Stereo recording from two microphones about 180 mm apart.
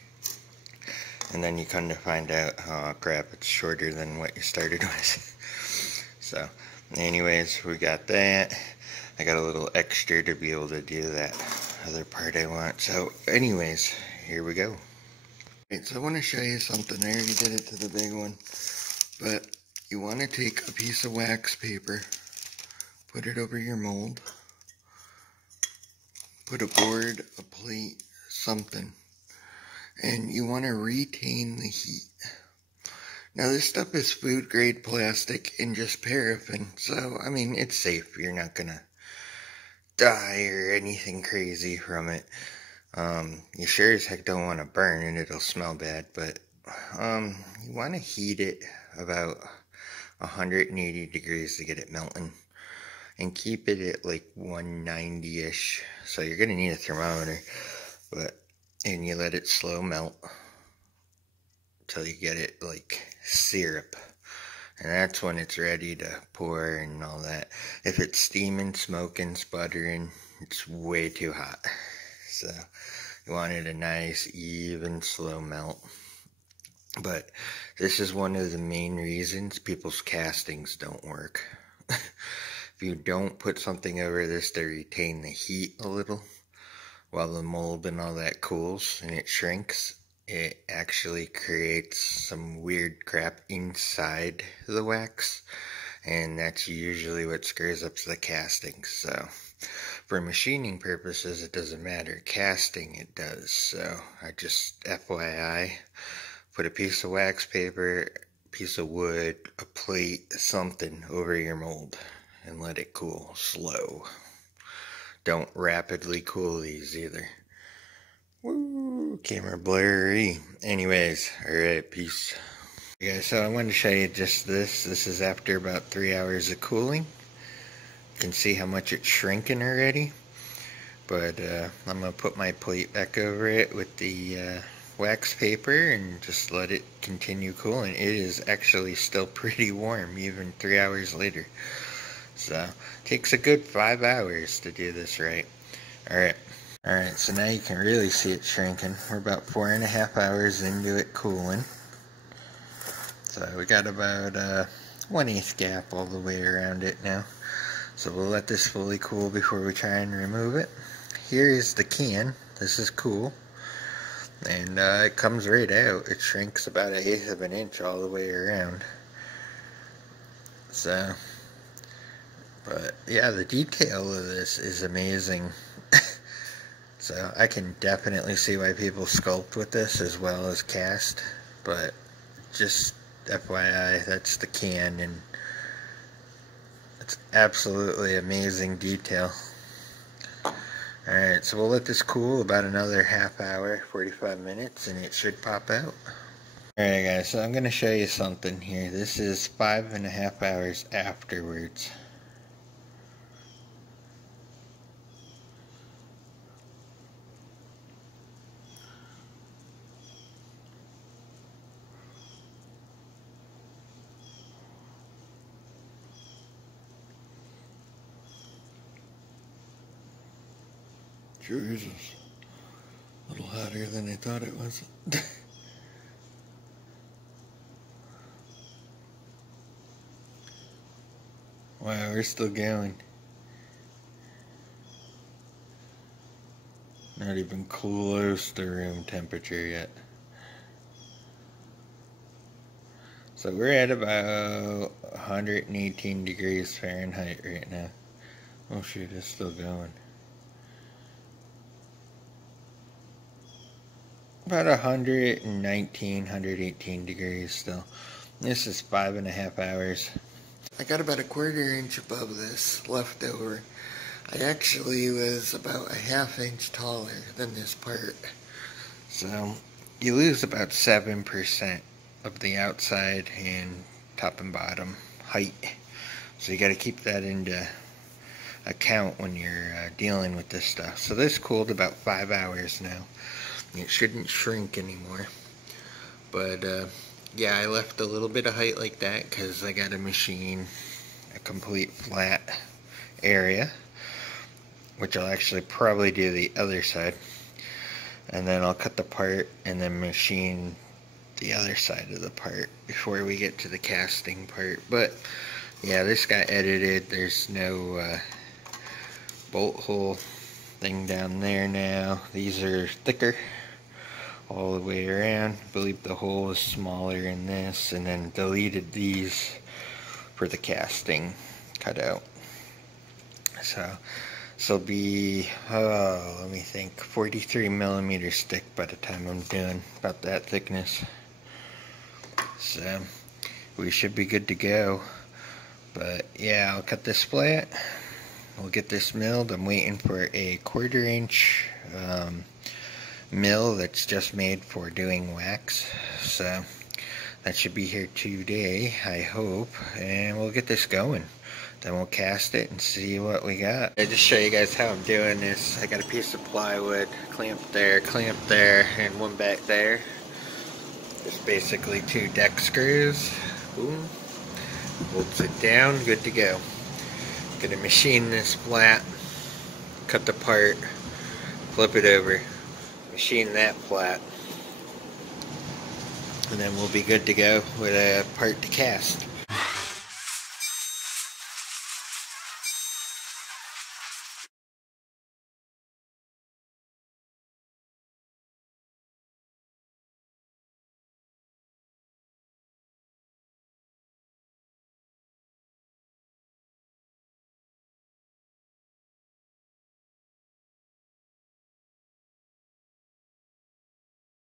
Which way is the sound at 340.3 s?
30° left (ahead or behind).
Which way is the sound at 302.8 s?
5° left (ahead or behind).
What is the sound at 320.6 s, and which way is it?
Speech, 10° left (ahead or behind).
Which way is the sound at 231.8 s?
5° right (ahead or behind).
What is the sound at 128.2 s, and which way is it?
Speech, 10° left (ahead or behind).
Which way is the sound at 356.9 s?
5° left (ahead or behind).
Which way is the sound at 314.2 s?
5° left (ahead or behind).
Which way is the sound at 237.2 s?
5° right (ahead or behind).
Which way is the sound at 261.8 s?
20° left (ahead or behind).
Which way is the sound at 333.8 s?
15° left (ahead or behind).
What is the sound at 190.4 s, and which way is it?
Speech, 15° left (ahead or behind).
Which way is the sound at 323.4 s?
10° left (ahead or behind).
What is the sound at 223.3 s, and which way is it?
Speech, 5° right (ahead or behind).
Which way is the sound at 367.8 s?
10° left (ahead or behind).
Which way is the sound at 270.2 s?
10° left (ahead or behind).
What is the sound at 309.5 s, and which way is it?
Speech, 10° left (ahead or behind).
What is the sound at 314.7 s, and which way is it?
Speech, 10° left (ahead or behind).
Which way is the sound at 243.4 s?
5° right (ahead or behind).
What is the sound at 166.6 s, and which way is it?
Speech, 20° left (ahead or behind).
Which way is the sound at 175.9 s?
25° left (ahead or behind).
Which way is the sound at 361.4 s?
10° left (ahead or behind).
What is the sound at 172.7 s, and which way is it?
Speech, 20° left (ahead or behind).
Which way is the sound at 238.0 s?
Centre (ahead or behind).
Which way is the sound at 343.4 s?
15° left (ahead or behind).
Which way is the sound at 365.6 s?
10° left (ahead or behind).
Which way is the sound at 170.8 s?
20° left (ahead or behind).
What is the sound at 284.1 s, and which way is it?
Speech, 25° left (ahead or behind).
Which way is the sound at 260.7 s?
15° left (ahead or behind).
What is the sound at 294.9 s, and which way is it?
Speech, 10° left (ahead or behind).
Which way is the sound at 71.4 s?
Centre (ahead or behind).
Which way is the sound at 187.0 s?
20° left (ahead or behind).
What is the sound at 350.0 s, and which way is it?
Speech, 10° left (ahead or behind).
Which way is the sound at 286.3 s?
5° left (ahead or behind).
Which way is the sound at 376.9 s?
30° left (ahead or behind).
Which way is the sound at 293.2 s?
10° left (ahead or behind).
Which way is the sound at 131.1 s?
10° left (ahead or behind).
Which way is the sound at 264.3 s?
15° left (ahead or behind).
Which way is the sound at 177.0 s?
25° left (ahead or behind).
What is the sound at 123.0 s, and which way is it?
Speech, 10° left (ahead or behind).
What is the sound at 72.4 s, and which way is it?
Speech, 15° left (ahead or behind).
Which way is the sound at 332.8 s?
15° left (ahead or behind).